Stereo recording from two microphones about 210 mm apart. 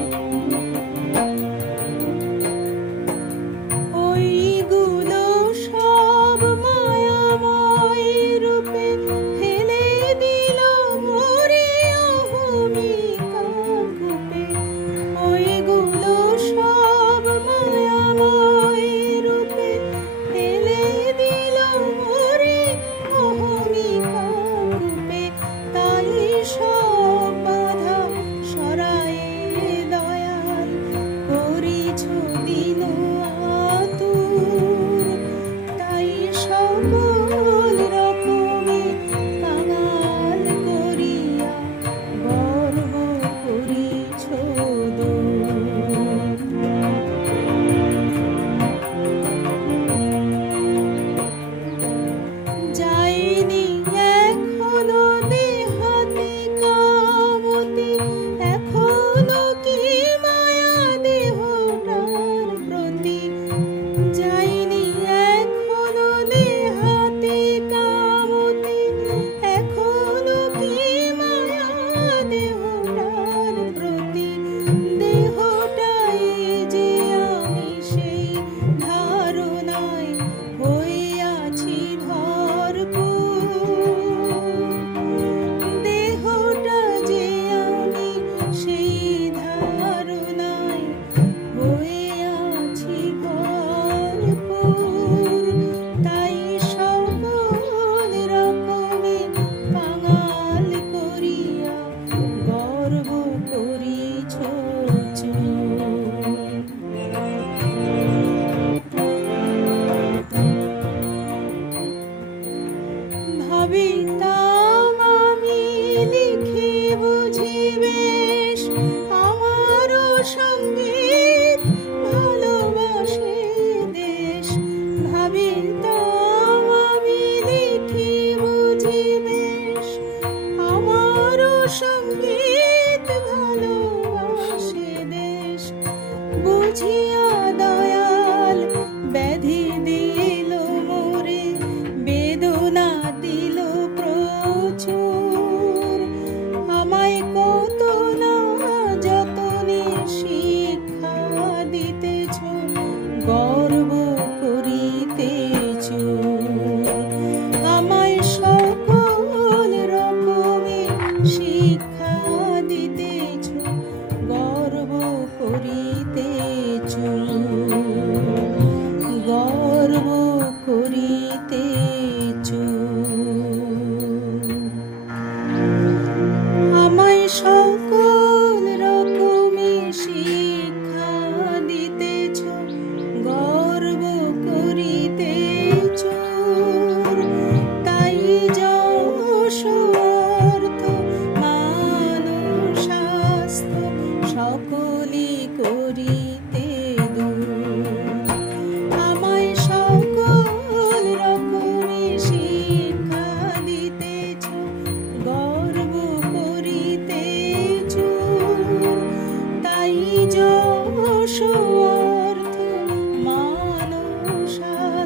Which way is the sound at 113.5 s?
45° right (ahead or behind).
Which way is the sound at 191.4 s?
45° right (ahead or behind).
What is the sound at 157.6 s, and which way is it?
Music, 45° right (ahead or behind).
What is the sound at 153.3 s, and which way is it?
Music, 45° right (ahead or behind).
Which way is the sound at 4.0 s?
45° right (ahead or behind).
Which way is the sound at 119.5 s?
40° right (ahead or behind).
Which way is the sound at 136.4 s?
45° right (ahead or behind).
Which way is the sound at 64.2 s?
50° right (ahead or behind).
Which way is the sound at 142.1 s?
45° right (ahead or behind).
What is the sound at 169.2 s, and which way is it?
Music, 45° right (ahead or behind).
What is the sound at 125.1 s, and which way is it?
Music, 45° right (ahead or behind).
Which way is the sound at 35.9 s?
45° right (ahead or behind).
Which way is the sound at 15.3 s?
45° right (ahead or behind).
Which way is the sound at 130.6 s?
50° right (ahead or behind).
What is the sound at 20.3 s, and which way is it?
Music, 45° right (ahead or behind).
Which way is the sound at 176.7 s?
45° right (ahead or behind).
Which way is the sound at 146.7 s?
45° right (ahead or behind).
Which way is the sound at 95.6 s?
45° right (ahead or behind).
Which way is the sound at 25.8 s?
45° right (ahead or behind).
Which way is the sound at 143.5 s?
45° right (ahead or behind).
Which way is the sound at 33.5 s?
40° right (ahead or behind).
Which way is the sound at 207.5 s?
45° right (ahead or behind).